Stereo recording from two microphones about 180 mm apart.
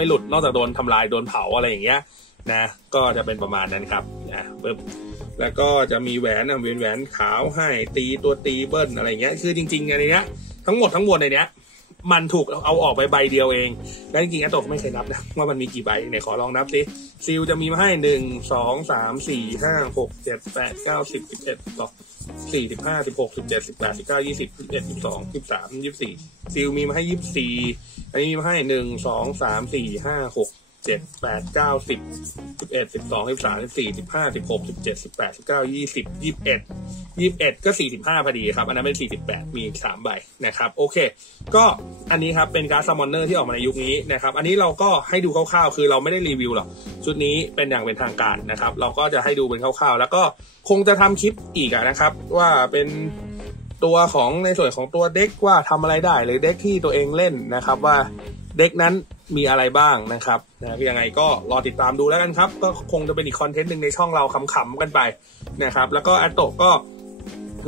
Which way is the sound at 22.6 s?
30° left (ahead or behind).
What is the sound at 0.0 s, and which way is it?
Speech, 30° left (ahead or behind).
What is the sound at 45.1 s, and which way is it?
Speech, 35° left (ahead or behind).